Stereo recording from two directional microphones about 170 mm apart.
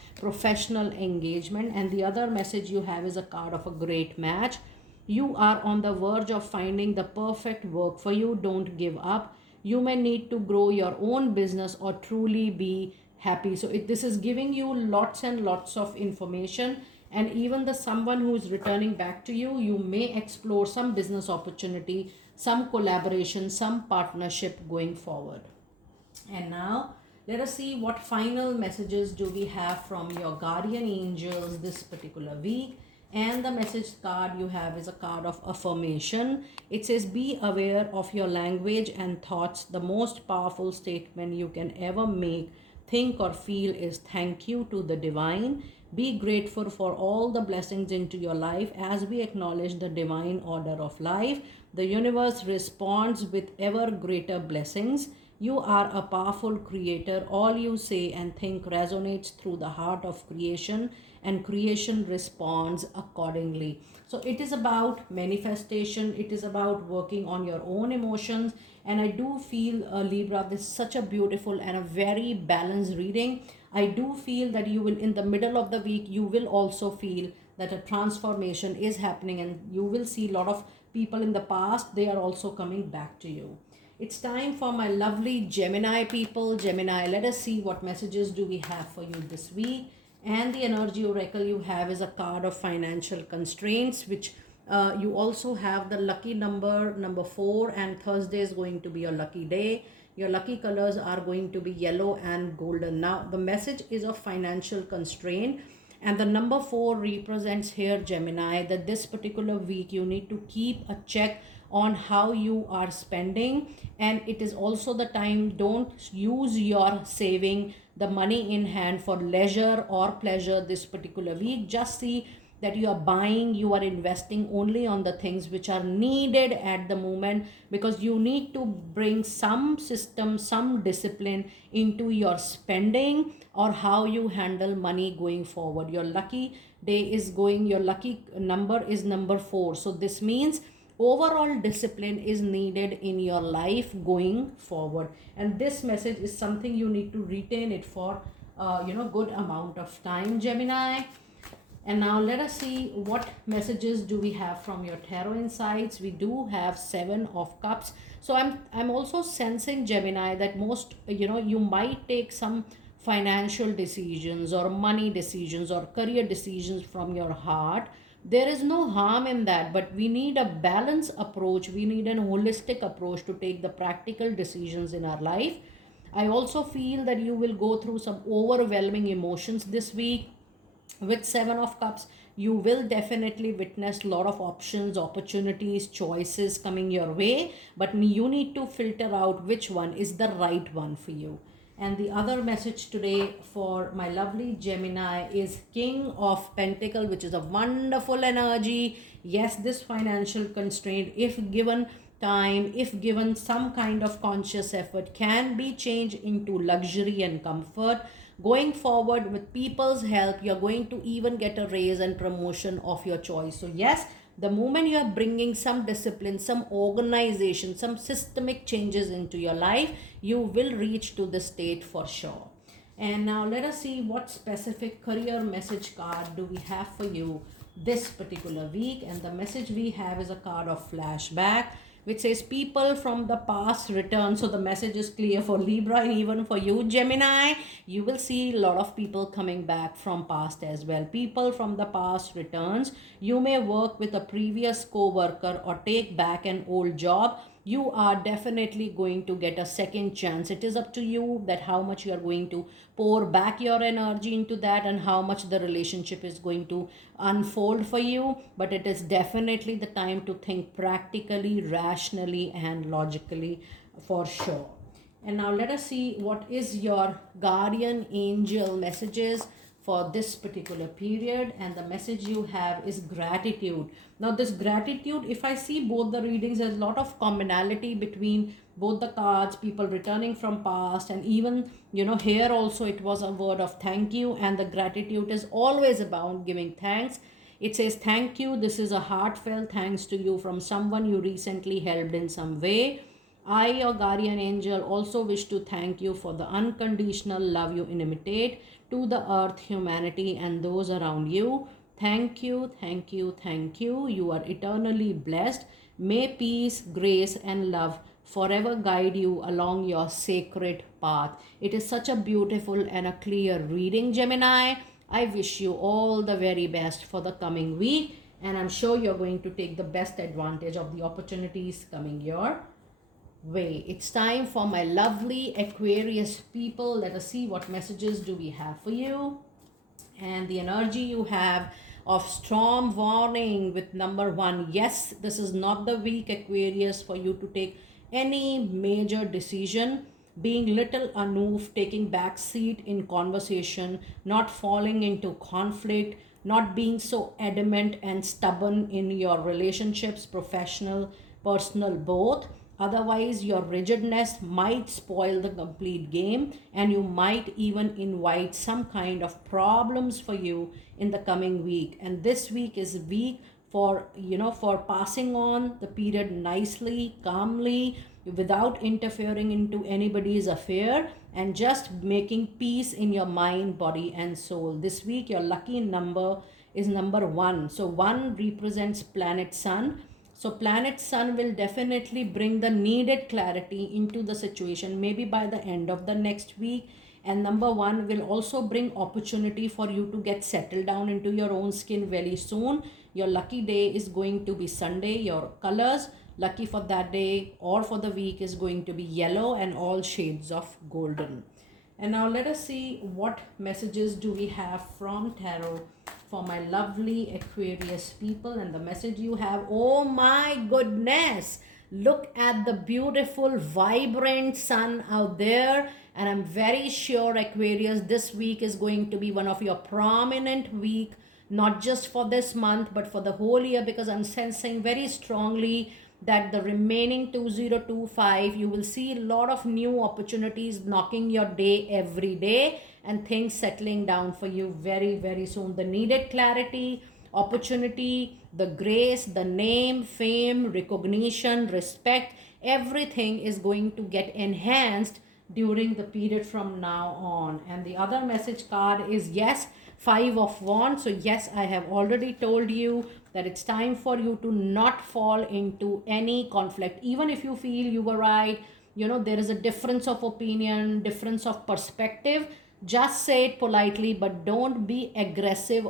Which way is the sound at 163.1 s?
40° right (ahead or behind).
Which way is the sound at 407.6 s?
35° right (ahead or behind).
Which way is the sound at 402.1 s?
40° right (ahead or behind).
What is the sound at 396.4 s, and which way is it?
Speech, 40° right (ahead or behind).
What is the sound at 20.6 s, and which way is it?
A woman's voice, 40° right (ahead or behind).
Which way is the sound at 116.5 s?
40° right (ahead or behind).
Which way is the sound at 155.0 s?
40° right (ahead or behind).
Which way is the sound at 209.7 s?
45° right (ahead or behind).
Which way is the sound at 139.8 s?
45° right (ahead or behind).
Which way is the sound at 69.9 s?
35° right (ahead or behind).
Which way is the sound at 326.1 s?
40° right (ahead or behind).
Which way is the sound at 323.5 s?
45° right (ahead or behind).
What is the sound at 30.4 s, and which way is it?
A woman's voice, 40° right (ahead or behind).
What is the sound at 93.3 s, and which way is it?
A woman's voice, 45° right (ahead or behind).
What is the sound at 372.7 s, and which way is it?
Speech, 40° right (ahead or behind).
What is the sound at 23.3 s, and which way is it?
A woman's voice, 35° right (ahead or behind).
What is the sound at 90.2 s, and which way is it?
Speech, 40° right (ahead or behind).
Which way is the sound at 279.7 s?
35° right (ahead or behind).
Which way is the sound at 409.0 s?
40° right (ahead or behind).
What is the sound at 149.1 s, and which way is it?
A woman's voice, 40° right (ahead or behind).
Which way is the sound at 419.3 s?
45° right (ahead or behind).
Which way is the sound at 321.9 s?
35° right (ahead or behind).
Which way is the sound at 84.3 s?
40° right (ahead or behind).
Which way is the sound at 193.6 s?
35° right (ahead or behind).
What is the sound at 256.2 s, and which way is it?
Speech, 40° right (ahead or behind).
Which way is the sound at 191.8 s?
35° right (ahead or behind).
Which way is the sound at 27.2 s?
40° right (ahead or behind).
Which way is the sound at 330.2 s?
40° right (ahead or behind).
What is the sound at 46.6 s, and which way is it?
Speech, 35° right (ahead or behind).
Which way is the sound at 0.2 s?
45° right (ahead or behind).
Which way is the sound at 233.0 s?
40° right (ahead or behind).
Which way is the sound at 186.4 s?
40° right (ahead or behind).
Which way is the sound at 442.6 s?
45° right (ahead or behind).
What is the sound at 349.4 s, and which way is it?
A woman's voice, 40° right (ahead or behind).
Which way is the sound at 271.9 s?
40° right (ahead or behind).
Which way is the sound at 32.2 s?
40° right (ahead or behind).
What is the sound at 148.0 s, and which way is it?
A woman's voice, 35° right (ahead or behind).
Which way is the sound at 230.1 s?
40° right (ahead or behind).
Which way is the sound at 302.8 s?
35° right (ahead or behind).